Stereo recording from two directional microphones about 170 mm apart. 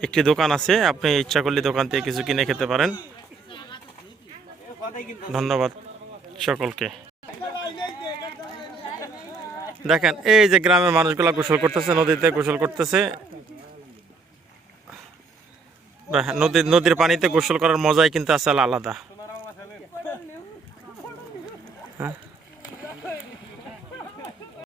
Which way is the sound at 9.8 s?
Centre (ahead or behind).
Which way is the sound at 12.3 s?
10° right (ahead or behind).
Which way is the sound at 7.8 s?
25° left (ahead or behind).